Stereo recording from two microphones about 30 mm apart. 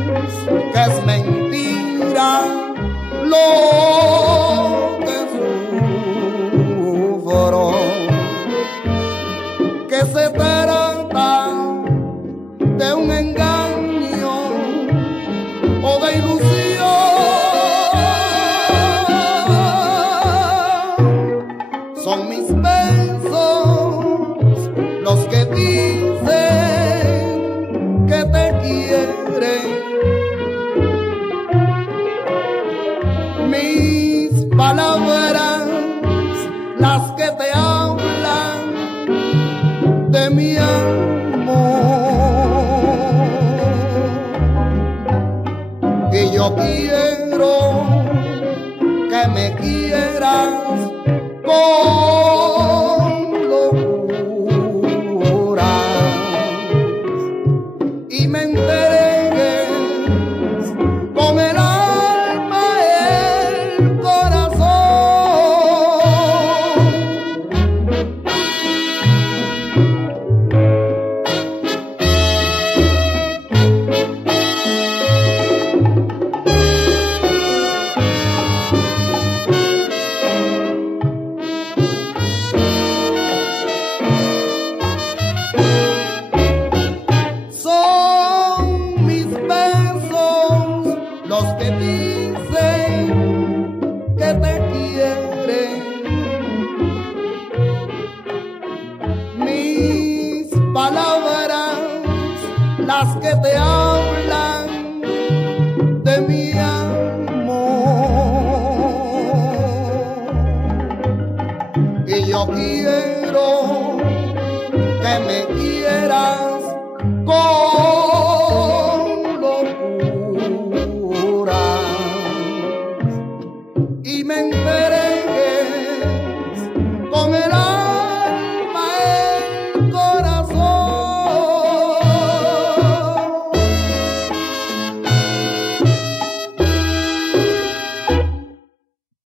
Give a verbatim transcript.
que es mentira lo que sufro, que se trata de un engaño o de ilusión. Son mis besos los que dicen que te quieren, mis palabras las que te hablan de mi amor. Y yo quiero que me quieras con locura y me entregues con el alma y el corazón. Los que dicen que te quieren, mis palabras las que te hablan de mi amor. Y yo quiero que me quieras con locura y me entregues con el alma y el corazón.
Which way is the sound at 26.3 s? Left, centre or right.
Right.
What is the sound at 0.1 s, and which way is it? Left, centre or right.
Music, right.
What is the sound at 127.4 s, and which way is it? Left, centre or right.
Music, right.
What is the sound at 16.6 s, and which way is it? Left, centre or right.
Music, right.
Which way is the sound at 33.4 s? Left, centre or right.
Right.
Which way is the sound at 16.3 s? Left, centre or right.
Right.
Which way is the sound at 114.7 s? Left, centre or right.
Right.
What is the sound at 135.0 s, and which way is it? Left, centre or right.
Music, right.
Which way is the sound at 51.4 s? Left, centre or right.
Right.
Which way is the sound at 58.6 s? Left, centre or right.
Right.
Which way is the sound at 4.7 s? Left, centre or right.
Right.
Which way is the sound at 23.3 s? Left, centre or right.
Right.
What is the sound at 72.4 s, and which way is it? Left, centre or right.
Music, right.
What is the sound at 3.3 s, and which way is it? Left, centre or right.
Music, right.